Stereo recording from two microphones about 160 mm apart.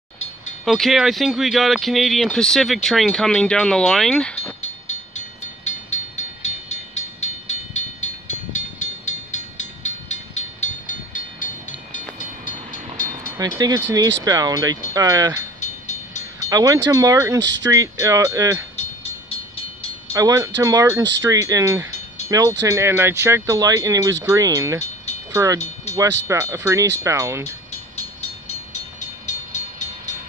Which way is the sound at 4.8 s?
45° left (ahead or behind).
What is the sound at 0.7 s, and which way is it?
Speech, centre (ahead or behind).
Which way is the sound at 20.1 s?
20° right (ahead or behind).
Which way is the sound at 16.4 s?
20° right (ahead or behind).